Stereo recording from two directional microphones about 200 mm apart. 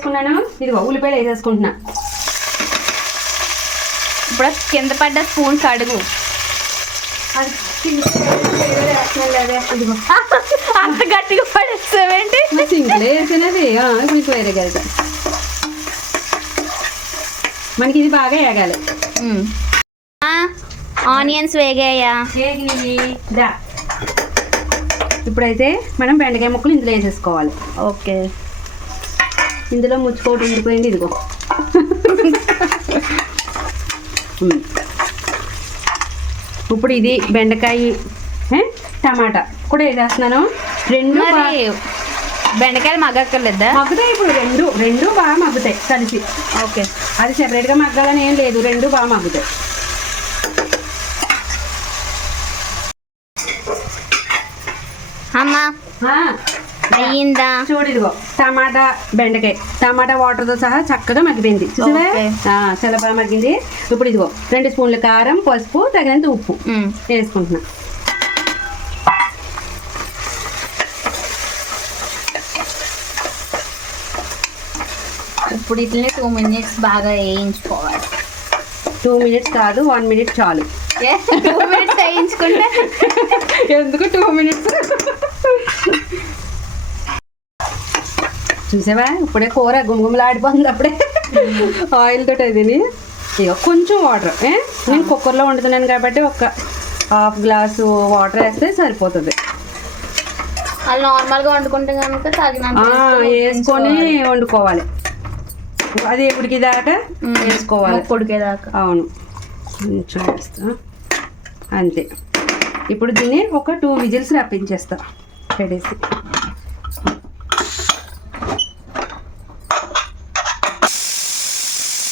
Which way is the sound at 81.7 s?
15° right (ahead or behind).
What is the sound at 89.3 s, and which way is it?
Speech, 20° left (ahead or behind).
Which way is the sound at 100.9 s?
10° right (ahead or behind).